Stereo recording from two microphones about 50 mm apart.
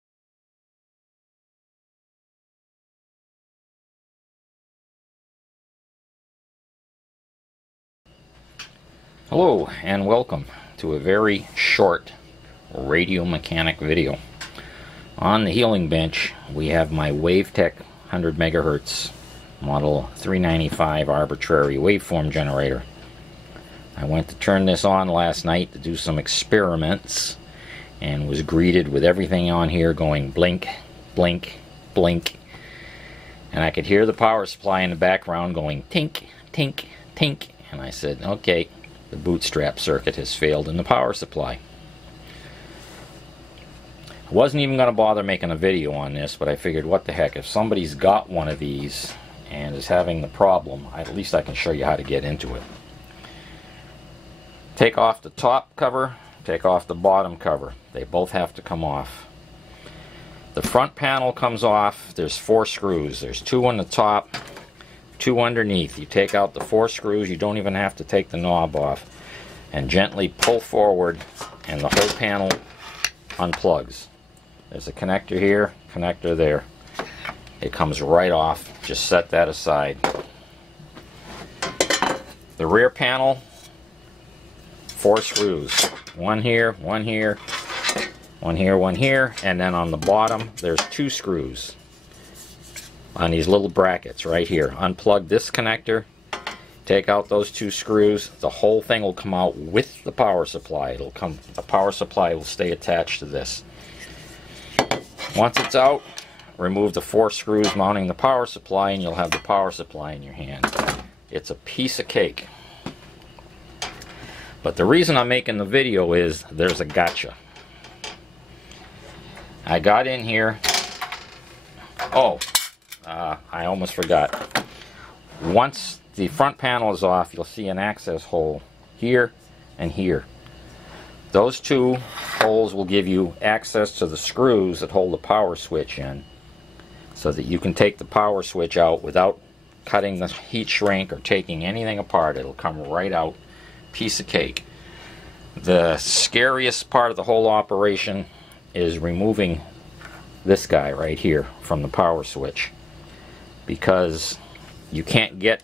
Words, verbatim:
Hello and welcome to a very short radio mechanic video. On the healing bench we have my WaveTech one hundred megahertz model three ninety-five arbitrary waveform generator. I went to turn this on last night to do some experiments and was greeted with everything on here going blink, blink, blink, and I could hear the power supply in the background going tink, tink, tink, and I said, okay, the bootstrap circuit has failed in the power supply. I wasn't even going to bother making a video on this, but I figured, what the heck, if somebody's got one of these and is having the problem, at least I can show you how to get into it. Take off the top cover, take off the bottom cover. They both have to come off. The front panel comes off. There's four screws. There's two on the top, two underneath. You take out the four screws. You don't even have to take the knob off, and gently pull forward and the whole panel unplugs. There's a connector here, connector there. It comes right off. Just set that aside. The rear panel, four screws. One here, one here, one here, one here, and then on the bottom there's two screws on these little brackets right here. Unplug this connector, take out those two screws, the whole thing will come out with the power supply. It'll come, the power supply will stay attached to this. Once it's out, remove the four screws mounting the power supply and you'll have the power supply in your hand. It's a piece of cake. But the reason I'm making the video is there's a gotcha. I got in here. Oh, uh, I almost forgot. Once the front panel is off, you'll see an access hole here and here. Those two holes will give you access to the screws that hold the power switch in, so that you can take the power switch out without cutting the heat shrink or taking anything apart. It'll come right out. Piece of cake. The scariest part of the whole operation is removing this guy right here from the power switch, because you can't get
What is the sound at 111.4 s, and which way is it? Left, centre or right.
Speech, left.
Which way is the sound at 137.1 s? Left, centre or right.
Left.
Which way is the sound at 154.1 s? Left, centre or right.
Left.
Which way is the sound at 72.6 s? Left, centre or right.
Centre.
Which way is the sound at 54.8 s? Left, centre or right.
Centre.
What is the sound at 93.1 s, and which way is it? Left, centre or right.
Speech, left.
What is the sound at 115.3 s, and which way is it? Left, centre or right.
Speech, left.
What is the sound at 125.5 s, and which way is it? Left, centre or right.
Speech, centre.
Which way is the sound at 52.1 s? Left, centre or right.
Centre.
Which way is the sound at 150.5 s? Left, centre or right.
Left.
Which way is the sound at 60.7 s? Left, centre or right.
Centre.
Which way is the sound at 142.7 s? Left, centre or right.
Centre.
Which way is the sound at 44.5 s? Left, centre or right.
Centre.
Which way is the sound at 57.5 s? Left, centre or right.
Centre.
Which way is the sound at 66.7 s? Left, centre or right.
Left.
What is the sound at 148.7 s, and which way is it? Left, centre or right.
Speech, left.